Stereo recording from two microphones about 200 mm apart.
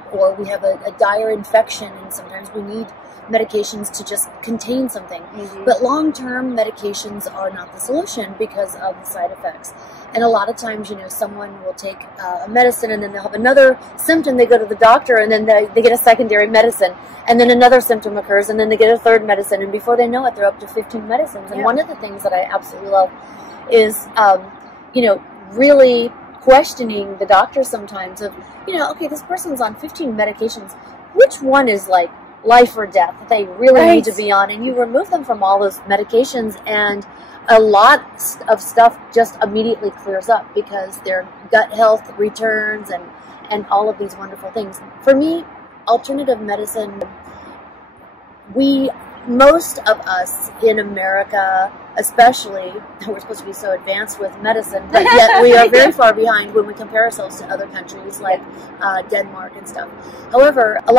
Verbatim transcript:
or we have a, a dire infection and sometimes we need medications to just contain something. Mm-hmm. But long-term medications are not the solution because of the side effects. And a lot of times, you know, someone will take uh, a medicine and then they'll have another symptom. They go to the doctor and then they, they get a secondary medicine. And then another symptom occurs and then they get a third medicine. And before they know it, they're up to fifteen medicines. And yeah. one of the things that I absolutely love is, um, you know, really questioning the doctor sometimes of, you know, okay, this person's on fifteen medications. Which one is like life or death that they really right. need to be on? And you remove them from all those medications and a lot of stuff just immediately clears up because their gut health returns and, and all of these wonderful things. For me, alternative medicine, we, most of us in America, especially, we're supposed to be so advanced with medicine, but yet we are very far behind when we compare ourselves to other countries like uh, Denmark and stuff. However, a lot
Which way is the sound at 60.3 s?
15° left (ahead or behind).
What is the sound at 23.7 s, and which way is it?
A woman's voice, 15° left (ahead or behind).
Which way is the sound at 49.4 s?
15° left (ahead or behind).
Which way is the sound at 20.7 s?
15° left (ahead or behind).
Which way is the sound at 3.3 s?
15° left (ahead or behind).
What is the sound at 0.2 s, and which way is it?
A woman's voice, 15° left (ahead or behind).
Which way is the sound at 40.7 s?
15° left (ahead or behind).